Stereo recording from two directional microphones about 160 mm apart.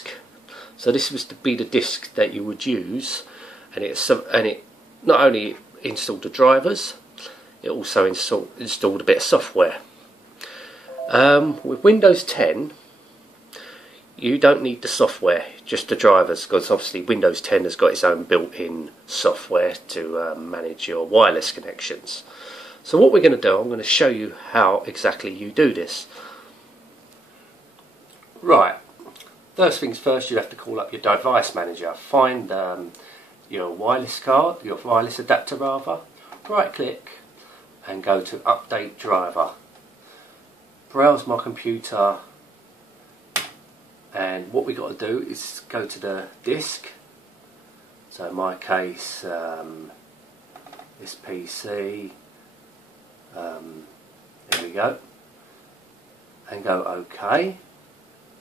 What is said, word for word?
So this was to be the disc that you would use, and it and it not only installed the drivers, it also installed installed a bit of software. Um, with Windows ten, you don't need the software, just the drivers, because obviously Windows ten has got its own built-in software to uh, manage your wireless connections. So what we're going to do, I'm going to show you how exactly you do this. Right, first things first, you have to call up your device manager, find um, your wireless card, your wireless adapter rather, right click and go to update driver. Browse my computer, and what we got to do is go to the disk. So in my case, um, this P C, um, there we go, and go OK.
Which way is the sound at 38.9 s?
5° right (ahead or behind).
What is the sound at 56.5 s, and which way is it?
Speech, 15° right (ahead or behind).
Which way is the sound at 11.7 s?
5° left (ahead or behind).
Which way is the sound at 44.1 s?
15° right (ahead or behind).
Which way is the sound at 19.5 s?
5° left (ahead or behind).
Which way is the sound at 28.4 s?
5° right (ahead or behind).